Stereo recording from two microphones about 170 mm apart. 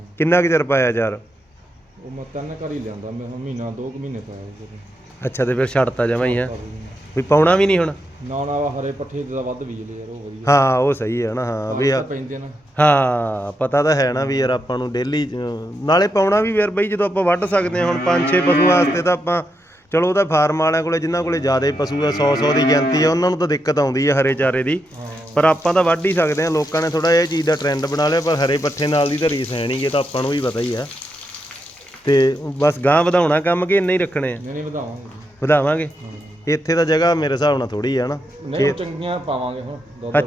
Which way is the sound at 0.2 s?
15° left (ahead or behind).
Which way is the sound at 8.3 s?
45° right (ahead or behind).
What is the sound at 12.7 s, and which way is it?
A man's voice, 5° left (ahead or behind).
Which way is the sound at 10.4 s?
15° left (ahead or behind).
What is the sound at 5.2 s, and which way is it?
A man's voice, 15° left (ahead or behind).